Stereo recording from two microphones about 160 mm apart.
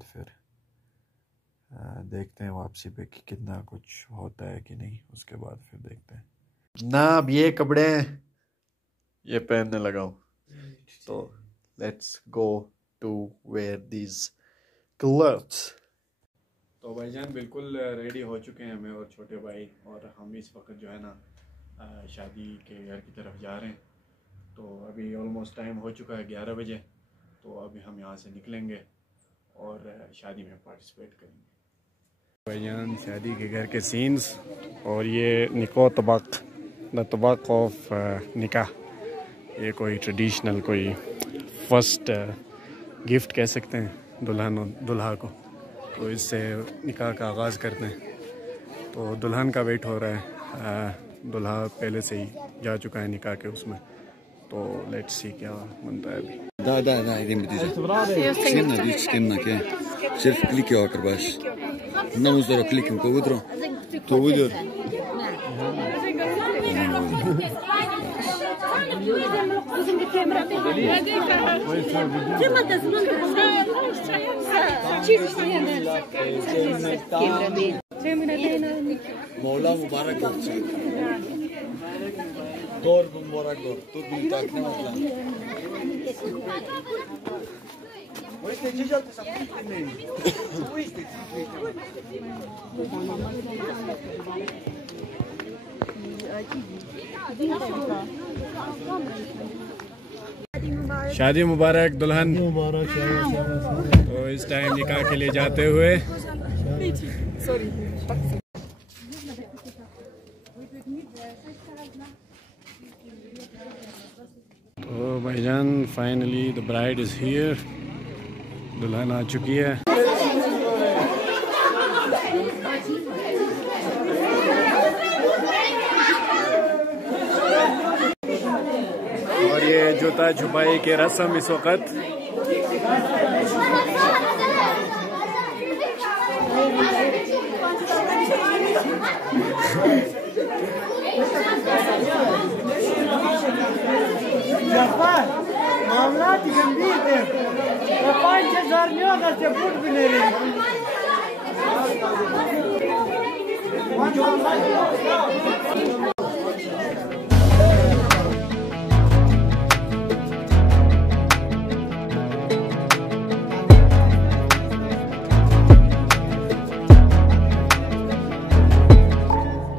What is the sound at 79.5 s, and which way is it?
Speech, 90° left.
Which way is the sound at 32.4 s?
5° left (ahead or behind).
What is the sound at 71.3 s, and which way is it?
Speech, 45° left (ahead or behind).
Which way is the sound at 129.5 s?
20° left (ahead or behind).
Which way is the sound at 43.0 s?
5° left (ahead or behind).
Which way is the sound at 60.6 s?
90° left.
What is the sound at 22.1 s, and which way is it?
Speech, 5° left (ahead or behind).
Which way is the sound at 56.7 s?
65° left (ahead or behind).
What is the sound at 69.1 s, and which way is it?
Speech, 20° left (ahead or behind).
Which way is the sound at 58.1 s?
20° left (ahead or behind).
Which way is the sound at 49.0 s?
15° left (ahead or behind).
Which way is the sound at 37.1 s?
Centre (ahead or behind).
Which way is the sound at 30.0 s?
5° left (ahead or behind).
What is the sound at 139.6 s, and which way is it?
Chatter, 20° left (ahead or behind).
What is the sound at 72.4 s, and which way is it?
Speech, 60° right (ahead or behind).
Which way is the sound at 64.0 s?
50° left (ahead or behind).